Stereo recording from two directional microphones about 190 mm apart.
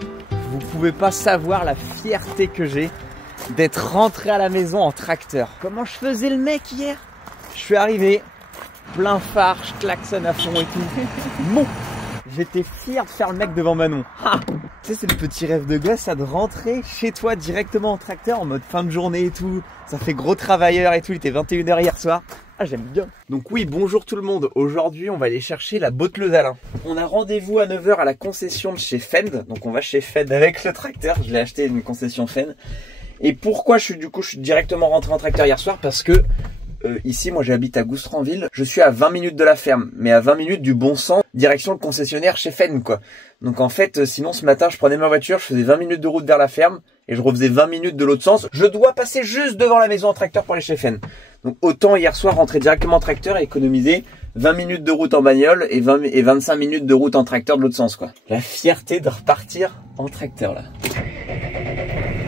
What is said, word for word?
Vous pouvez pas savoir la fierté que j'ai d'être rentré à la maison en tracteur. Comment je faisais le mec hier? Je suis arrivé, plein phare, je klaxonne à fond et tout. Bon, j'étais fier de faire le mec devant Manon. Ha, tu sais, c'est le petit rêve de gosse, ça, de rentrer chez toi directement en tracteur en mode fin de journée et tout. Ça fait gros travailleur et tout, il était vingt et une heures hier soir. Ah, j'aime bien. Donc oui, bonjour tout le monde. Aujourd'hui, on va aller chercher la botteleuse Alain. On a rendez-vous à neuf heures à la concession de chez Fend. Donc on va chez Fend avec le tracteur. Je l'ai acheté une concession Fend. Et pourquoi je suis du coup je suis directement rentré en tracteur hier soir? Parce que euh, ici, moi j'habite à Goustranville. Je suis à vingt minutes de la ferme, mais à vingt minutes du bon sens, direction le concessionnaire chez Fend, quoi. Donc en fait, sinon ce matin, je prenais ma voiture, je faisais vingt minutes de route vers la ferme et je refaisais vingt minutes de l'autre sens. Je dois passer juste devant la maison en tracteur pour aller chez Fend. Donc autant hier soir rentrer directement en tracteur et économiser vingt minutes de route en bagnole et, vingt et vingt-cinq minutes de route en tracteur de l'autre sens, quoi. La fierté de repartir en tracteur là.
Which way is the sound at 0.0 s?
Centre (ahead or behind).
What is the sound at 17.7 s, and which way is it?
Speech, 15° left (ahead or behind).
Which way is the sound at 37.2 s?
15° left (ahead or behind).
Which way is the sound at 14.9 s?
5° right (ahead or behind).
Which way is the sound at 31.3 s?
20° left (ahead or behind).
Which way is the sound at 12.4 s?
15° left (ahead or behind).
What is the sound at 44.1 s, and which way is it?
A man's voice, 15° left (ahead or behind).